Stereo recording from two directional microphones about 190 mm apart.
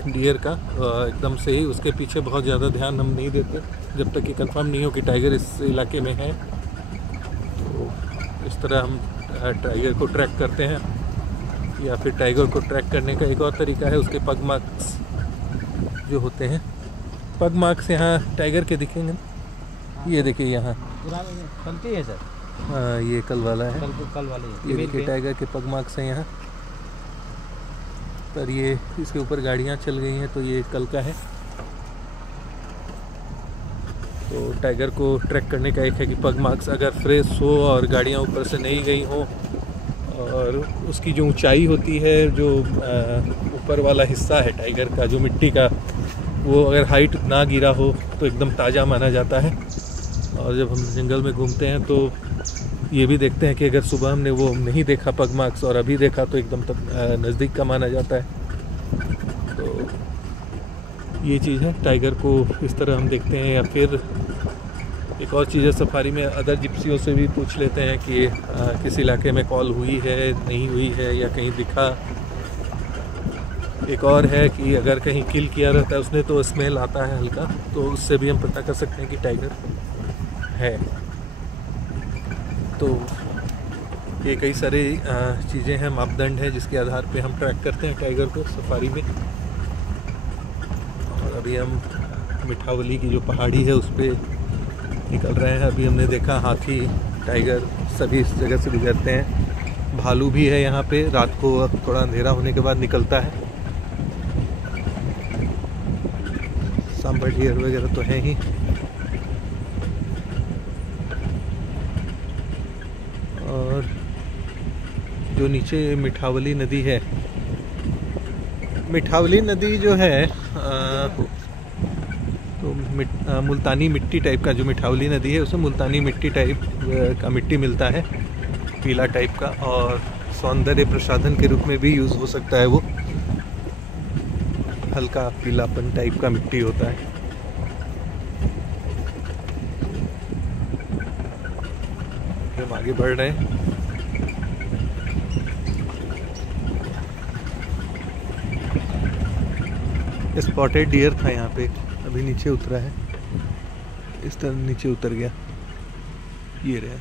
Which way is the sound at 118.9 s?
15° right (ahead or behind).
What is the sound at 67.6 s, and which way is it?
Speech, 30° left (ahead or behind).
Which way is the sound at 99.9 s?
10° right (ahead or behind).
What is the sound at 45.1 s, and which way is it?
Speech, 35° left (ahead or behind).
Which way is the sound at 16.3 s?
25° left (ahead or behind).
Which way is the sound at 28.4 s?
20° left (ahead or behind).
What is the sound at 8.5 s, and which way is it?
Speech, 30° left (ahead or behind).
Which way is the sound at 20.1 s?
25° left (ahead or behind).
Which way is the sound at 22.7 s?
15° left (ahead or behind).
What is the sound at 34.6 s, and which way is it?
Speech, 25° left (ahead or behind).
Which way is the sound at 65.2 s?
35° left (ahead or behind).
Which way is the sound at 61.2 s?
35° left (ahead or behind).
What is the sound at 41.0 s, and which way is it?
Speech, 45° left (ahead or behind).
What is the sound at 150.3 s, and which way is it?
Speech, 15° right (ahead or behind).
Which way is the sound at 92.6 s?
35° left (ahead or behind).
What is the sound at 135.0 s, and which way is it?
Speech, 15° right (ahead or behind).